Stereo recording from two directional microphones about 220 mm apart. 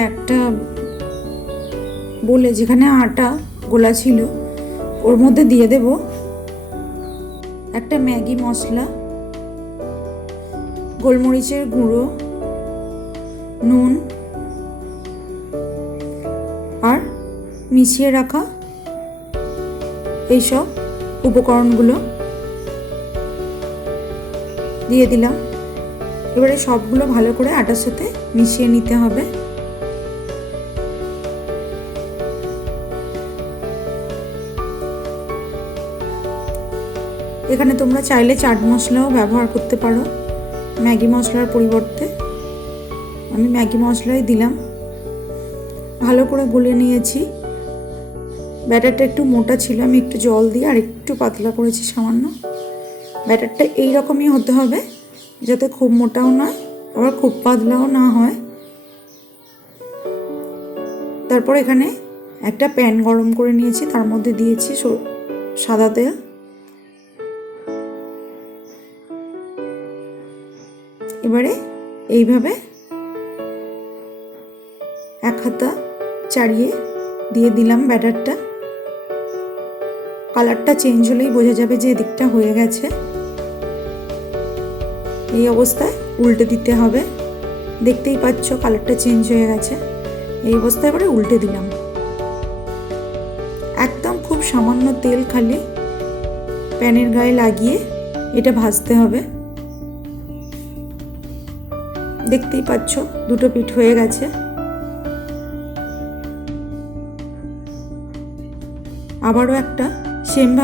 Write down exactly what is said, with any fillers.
একটা বলে যেখানে আটা গোলা ছিল ওর মধ্যে দিয়ে দেব একটা ম্যাগি মশলা, গোলমরিচের গুঁড়ো, নুন আর মিশিয়ে রাখা এইসব উপকরণগুলো দিয়ে দিলাম। এবারে সবগুলো ভালো করে আটার সাথে মিশিয়ে নিতে হবে। এখানে তোমরা চাইলে চাট মশলাও ব্যবহার করতে পারো ম্যাগি মশলার পরিবর্তে। আমি ম্যাগি মশলাই দিলাম। ভালো করে গুলে নিয়েছি। ব্যাটারটা একটু মোটা ছিল, আমি একটু জল দিয়ে আর একটু পাতলা করেছি সামান্য। ব্যাটারটা এই রকমই হতে হবে, যাতে খুব মোটাও নয় আবার খুব পাতলাও না হয়। তারপর এখানে একটা প্যান গরম করে নিয়েছি, তার মধ্যে দিয়েছি সাদা তেল। এবারে এইভাবে এক হাতা চাড়িয়ে দিয়ে দিলাম ব্যাটারটা। কালারটা চেঞ্জ হলেই বোঝা যাবে যে এদিকটা হয়ে গেছে। এই অবস্থায় উল্টে দিতে হবে। দেখতেই পাচ্ছ কালারটা চেঞ্জ হয়ে গেছে। এই অবস্থায় এবারে উল্টে দিলাম। একদম খুব সামান্য তেল খালি প্যানের গায়ে লাগিয়ে এটা ভাজতে হবে। দেখতেই পাচ্ছ দুটো পিঠ হয়ে গেছে। আবারও একটা সেম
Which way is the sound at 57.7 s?
15° left (ahead or behind).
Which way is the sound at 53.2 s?
15° left (ahead or behind).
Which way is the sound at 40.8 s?
15° left (ahead or behind).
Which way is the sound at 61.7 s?
15° left (ahead or behind).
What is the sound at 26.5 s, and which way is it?
A woman's voice, 15° left (ahead or behind).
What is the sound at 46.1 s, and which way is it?
Speech, 10° left (ahead or behind).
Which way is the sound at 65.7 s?
15° left (ahead or behind).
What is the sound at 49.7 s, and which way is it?
Speech, 15° left (ahead or behind).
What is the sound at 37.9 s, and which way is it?
A woman's voice, 10° left (ahead or behind).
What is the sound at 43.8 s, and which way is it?
A woman's voice, 10° left (ahead or behind).